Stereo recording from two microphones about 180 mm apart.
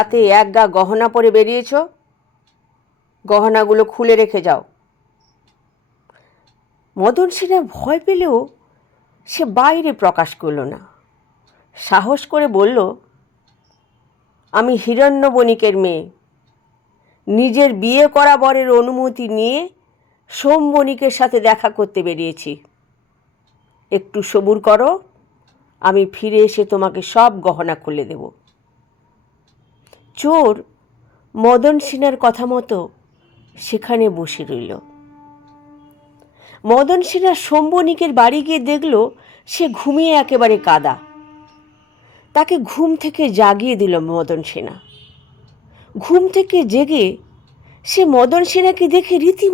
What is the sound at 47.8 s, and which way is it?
A woman's voice, 20° left (ahead or behind).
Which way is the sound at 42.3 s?
20° left (ahead or behind).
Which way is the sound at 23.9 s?
15° left (ahead or behind).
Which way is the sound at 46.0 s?
20° left (ahead or behind).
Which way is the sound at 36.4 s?
15° left (ahead or behind).